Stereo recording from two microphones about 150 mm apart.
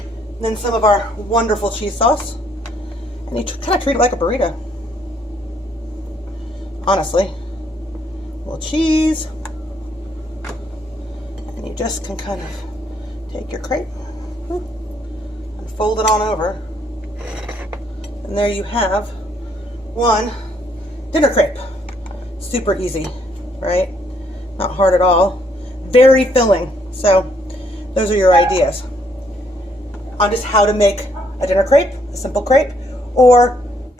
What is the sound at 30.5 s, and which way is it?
Speech, 45° left (ahead or behind).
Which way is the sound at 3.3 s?
35° left (ahead or behind).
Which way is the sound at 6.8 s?
35° left (ahead or behind).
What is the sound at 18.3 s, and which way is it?
A man's voice, 35° left (ahead or behind).